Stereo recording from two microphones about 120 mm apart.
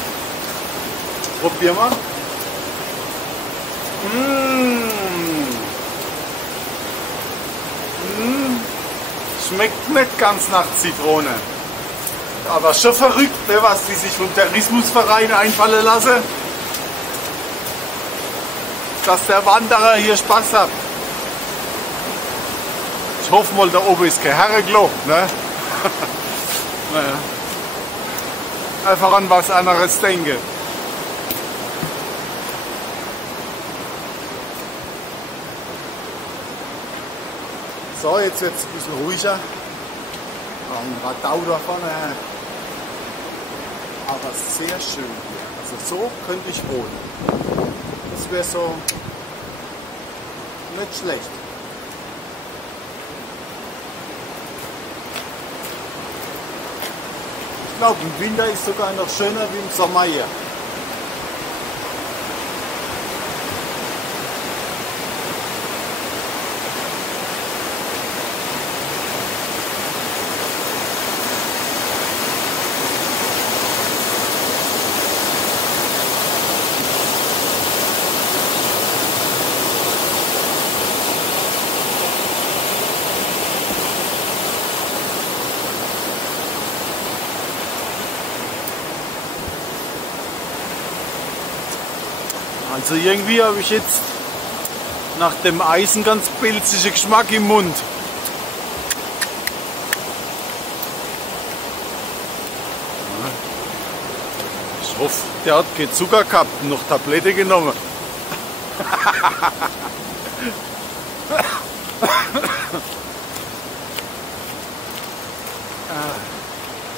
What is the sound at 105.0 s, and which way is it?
Speech, 5° left (ahead or behind).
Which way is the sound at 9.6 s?
5° left (ahead or behind).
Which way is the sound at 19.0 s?
10° left (ahead or behind).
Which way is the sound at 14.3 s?
10° left (ahead or behind).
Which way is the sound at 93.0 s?
10° left (ahead or behind).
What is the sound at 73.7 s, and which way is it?
Waterfall, 25° left (ahead or behind).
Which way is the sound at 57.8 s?
25° left (ahead or behind).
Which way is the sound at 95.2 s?
5° left (ahead or behind).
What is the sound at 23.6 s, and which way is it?
Speech, 5° left (ahead or behind).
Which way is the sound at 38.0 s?
35° left (ahead or behind).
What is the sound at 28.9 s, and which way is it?
Speech, 10° left (ahead or behind).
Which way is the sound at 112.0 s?
15° left (ahead or behind).